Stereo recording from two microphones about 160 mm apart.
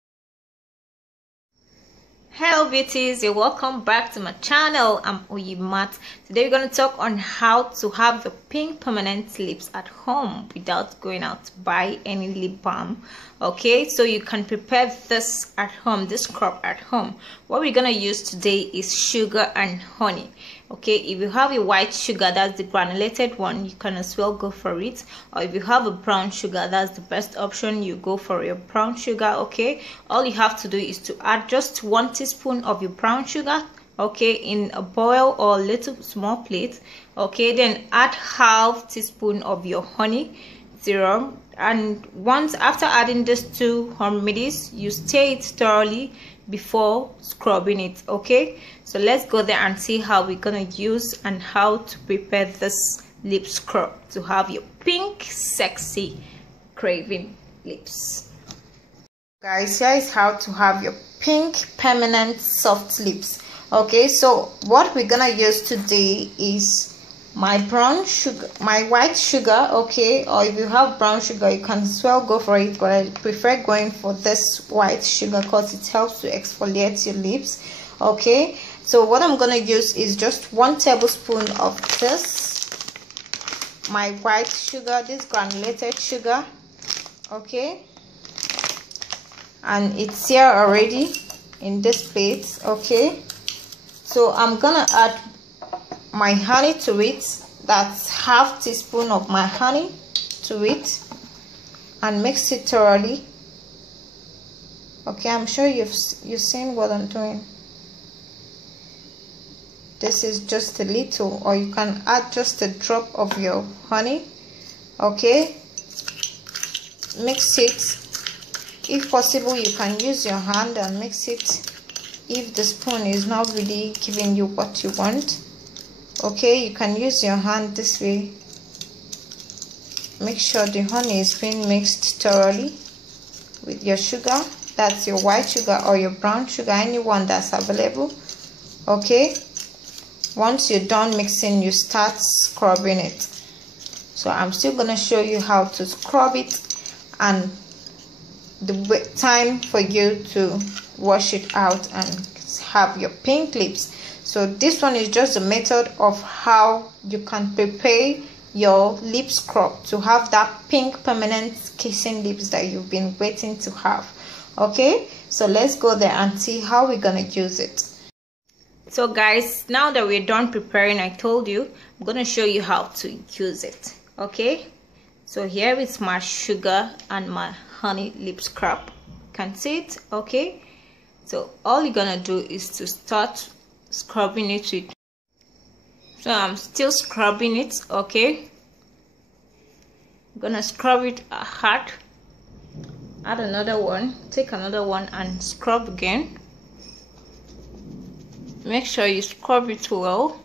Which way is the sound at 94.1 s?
15° right (ahead or behind).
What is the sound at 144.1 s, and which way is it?
Speech, 5° right (ahead or behind).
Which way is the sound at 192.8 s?
15° right (ahead or behind).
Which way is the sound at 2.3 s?
5° left (ahead or behind).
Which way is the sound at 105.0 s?
5° right (ahead or behind).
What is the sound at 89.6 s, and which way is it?
Speech, 5° right (ahead or behind).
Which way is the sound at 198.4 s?
Centre (ahead or behind).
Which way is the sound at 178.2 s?
5° left (ahead or behind).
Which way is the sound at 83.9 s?
10° right (ahead or behind).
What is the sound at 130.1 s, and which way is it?
A woman's voice, 5° right (ahead or behind).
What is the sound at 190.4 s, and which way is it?
Speech, centre (ahead or behind).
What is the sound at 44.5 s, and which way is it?
A woman's voice, centre (ahead or behind).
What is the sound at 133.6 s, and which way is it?
Speech, 5° right (ahead or behind).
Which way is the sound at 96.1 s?
5° right (ahead or behind).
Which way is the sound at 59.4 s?
15° right (ahead or behind).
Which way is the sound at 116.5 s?
5° right (ahead or behind).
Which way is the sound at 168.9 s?
Centre (ahead or behind).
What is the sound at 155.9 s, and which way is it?
A woman's voice, 5° right (ahead or behind).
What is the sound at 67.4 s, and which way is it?
Speech, 20° right (ahead or behind).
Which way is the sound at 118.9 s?
5° right (ahead or behind).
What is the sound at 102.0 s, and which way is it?
A woman's voice, 5° right (ahead or behind).